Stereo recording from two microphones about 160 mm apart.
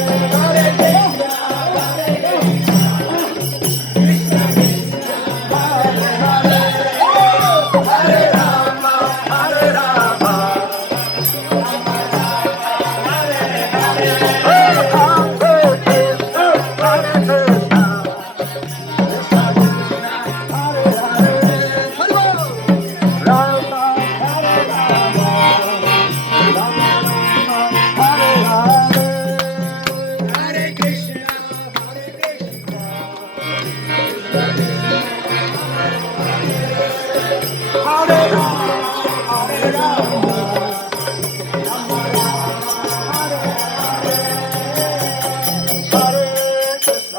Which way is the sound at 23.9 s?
45° left (ahead or behind).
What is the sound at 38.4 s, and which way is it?
Music, 10° left (ahead or behind).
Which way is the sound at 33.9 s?
90° right.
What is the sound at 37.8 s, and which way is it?
Music, 5° right (ahead or behind).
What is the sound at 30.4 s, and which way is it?
Music, 80° right.